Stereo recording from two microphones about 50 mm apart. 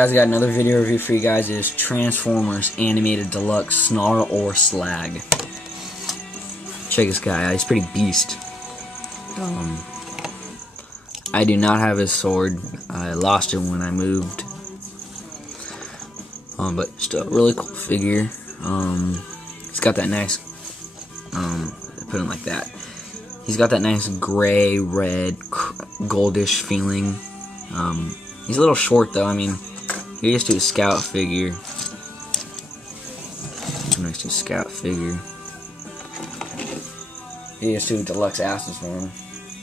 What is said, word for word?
Guys, got another video review for you guys. It is Transformers Animated Deluxe Snarl or Slag. Check this guy out. He's pretty beast. Um, I do not have his sword. I lost it when I moved. Um, but still a really cool figure. Um, he's got that nice, um, put him like that. He's got that nice gray, red, goldish feeling. Um, he's a little short though. I mean, you're used to a scout figure. Next to a scout figure. You're used to a deluxe Astros one.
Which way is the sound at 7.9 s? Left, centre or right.
Centre.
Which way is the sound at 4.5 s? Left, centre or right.
Centre.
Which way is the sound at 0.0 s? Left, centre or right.
Left.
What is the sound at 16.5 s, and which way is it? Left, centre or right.
Speech, centre.